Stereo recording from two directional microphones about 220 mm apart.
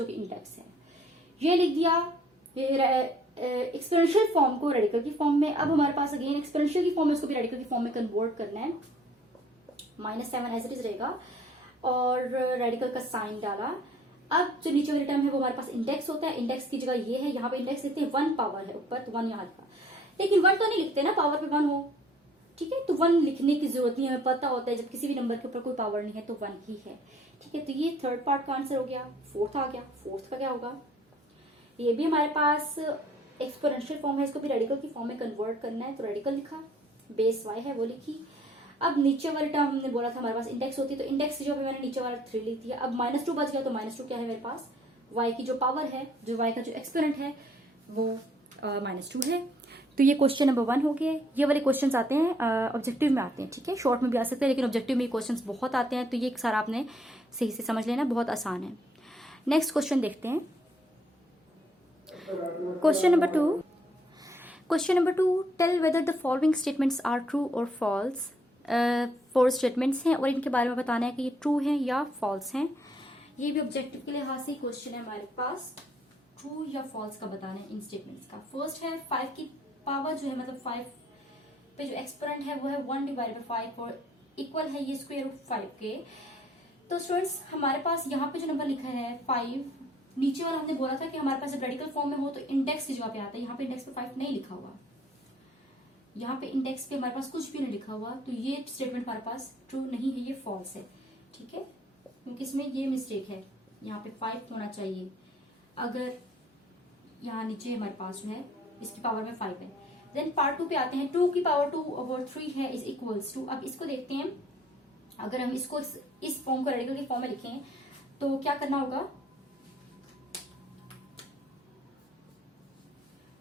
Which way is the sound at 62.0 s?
Centre (ahead or behind).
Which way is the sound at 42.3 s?
25° right (ahead or behind).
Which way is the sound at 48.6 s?
50° right (ahead or behind).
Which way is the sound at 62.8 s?
5° right (ahead or behind).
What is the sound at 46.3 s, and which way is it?
A woman's voice, 35° right (ahead or behind).